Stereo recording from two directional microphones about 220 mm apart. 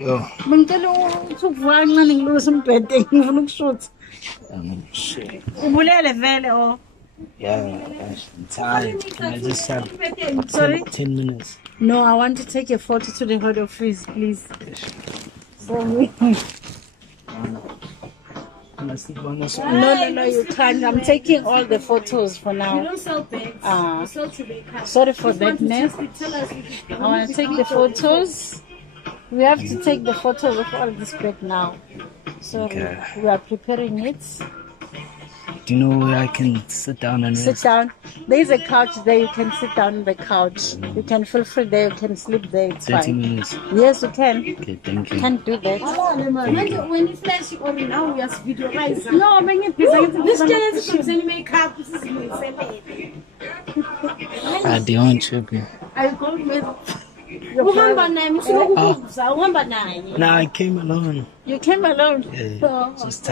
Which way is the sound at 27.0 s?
40° left (ahead or behind).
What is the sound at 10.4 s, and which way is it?
Speech, 35° left (ahead or behind).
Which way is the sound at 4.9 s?
35° left (ahead or behind).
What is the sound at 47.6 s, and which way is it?
A woman's voice, 30° left (ahead or behind).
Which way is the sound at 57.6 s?
40° left (ahead or behind).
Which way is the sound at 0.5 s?
40° left (ahead or behind).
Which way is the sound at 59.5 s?
35° left (ahead or behind).